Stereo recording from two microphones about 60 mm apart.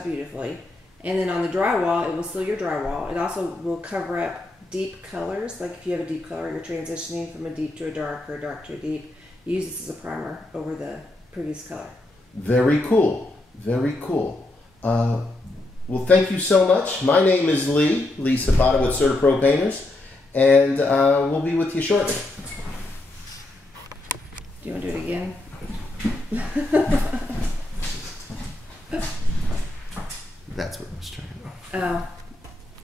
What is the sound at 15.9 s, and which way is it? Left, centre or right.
Speech, left.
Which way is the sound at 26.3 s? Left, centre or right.
Right.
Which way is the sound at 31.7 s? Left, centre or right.
Centre.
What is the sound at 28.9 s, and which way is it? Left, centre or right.
Speech, centre.